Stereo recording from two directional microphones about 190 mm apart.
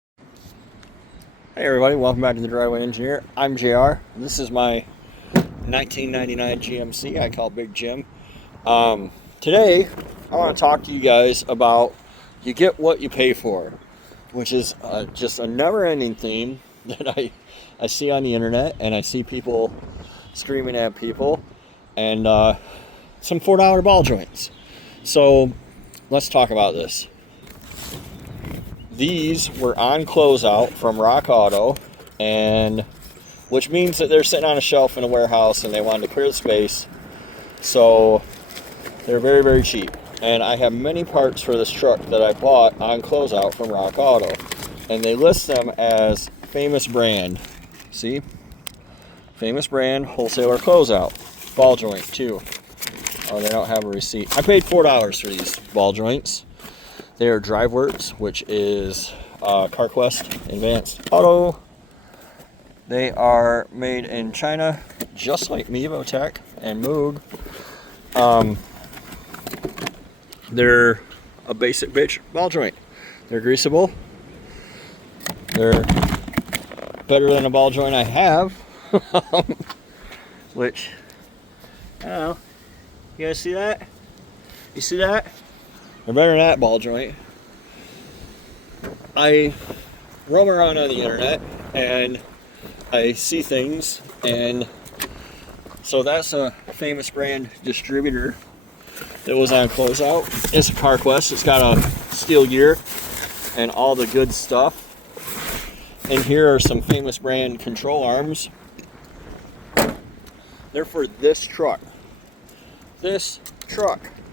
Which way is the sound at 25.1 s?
40° left (ahead or behind).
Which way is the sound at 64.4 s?
15° left (ahead or behind).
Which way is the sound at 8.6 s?
35° left (ahead or behind).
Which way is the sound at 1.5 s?
20° left (ahead or behind).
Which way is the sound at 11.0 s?
40° left (ahead or behind).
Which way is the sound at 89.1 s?
75° left (ahead or behind).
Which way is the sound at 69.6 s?
15° left (ahead or behind).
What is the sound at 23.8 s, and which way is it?
Speech, 55° left (ahead or behind).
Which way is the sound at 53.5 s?
20° left (ahead or behind).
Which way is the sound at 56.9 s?
20° left (ahead or behind).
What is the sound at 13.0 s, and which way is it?
Speech, 45° left (ahead or behind).